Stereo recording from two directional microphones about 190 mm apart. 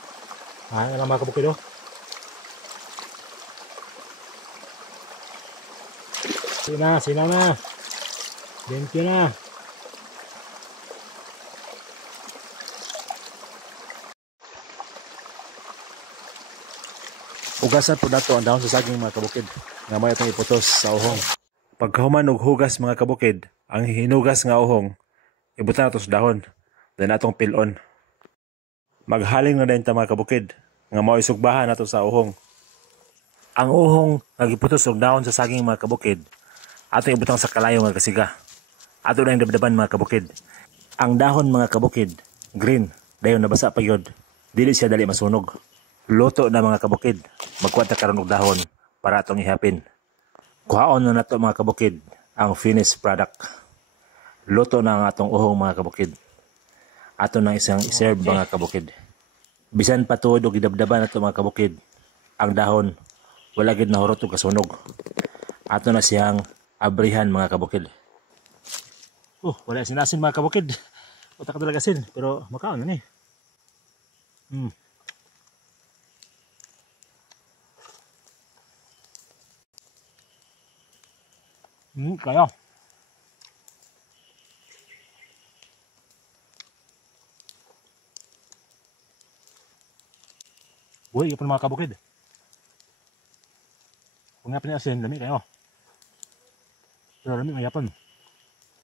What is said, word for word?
Ayan lang mga kabukido. Sina, sina na. Thank you na. Hugasan po nato ang dahon sa saging mga kabukid nga may itong iputos sa uhong. Pagkahuman og hugas mga kabukid, ang hinugas nga uhong ibutan nato sa dahon. Then atong pilon. Maghaling na din ta mga kabukid nga mao isugbahan nato sa uhong. Ang uhong nagiputos og dahon sa saging mga kabukid, atong ibutang sa kalayo nga kasiga. Ato na yung dabdaban mga kabukid. Ang dahon mga kabukid, green, dayon nabasa pa yun. Dili siya dali masunog. Luto na mga kabukid. Magkuha ta karon og dahon para atong ihapin. Kuhaon na nato mga kabukid ang finished product. Luto na ang atong uhong mga kabukid. Ato na isang iserve mga kabukid. Bisan pa tuod og gidabdaban nato mga kabukid. Ang dahon wala gid nahurot og kasunog. Ato na siyang abrihan mga kabukid. Oh, wala sinasin mga kabukid. Utak talaga sin, pero makaon na ni. Hmm. Hmm, kaya. Uy, ipon mga kabukid. Kung nga pinasin, lami kayo. Pero lami nga yapon.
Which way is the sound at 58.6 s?
25° right (ahead or behind).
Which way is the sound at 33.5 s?
50° right (ahead or behind).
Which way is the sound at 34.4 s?
60° right (ahead or behind).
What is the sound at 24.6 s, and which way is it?
Speech, 35° right (ahead or behind).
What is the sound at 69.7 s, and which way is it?
Speech, 25° left (ahead or behind).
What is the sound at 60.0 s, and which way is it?
Speech, 45° right (ahead or behind).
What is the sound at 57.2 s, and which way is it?
Speech, 40° right (ahead or behind).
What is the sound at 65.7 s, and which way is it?
Speech, 50° right (ahead or behind).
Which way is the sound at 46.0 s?
55° right (ahead or behind).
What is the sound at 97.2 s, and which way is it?
Speech, 20° left (ahead or behind).